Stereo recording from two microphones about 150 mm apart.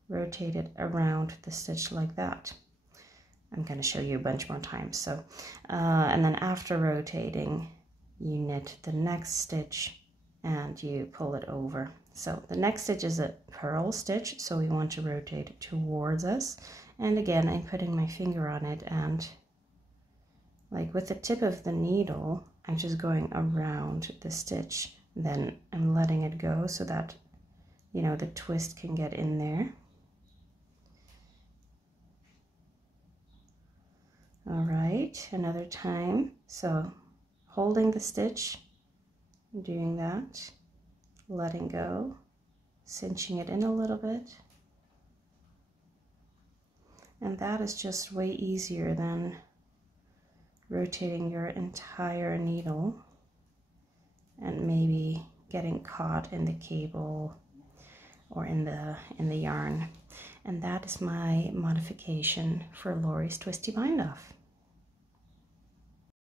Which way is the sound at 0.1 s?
20° right (ahead or behind).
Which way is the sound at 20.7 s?
20° right (ahead or behind).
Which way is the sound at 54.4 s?
20° right (ahead or behind).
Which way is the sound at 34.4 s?
20° right (ahead or behind).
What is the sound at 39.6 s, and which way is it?
Speech, 20° right (ahead or behind).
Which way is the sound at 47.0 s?
20° right (ahead or behind).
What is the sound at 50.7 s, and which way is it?
Speech, 20° right (ahead or behind).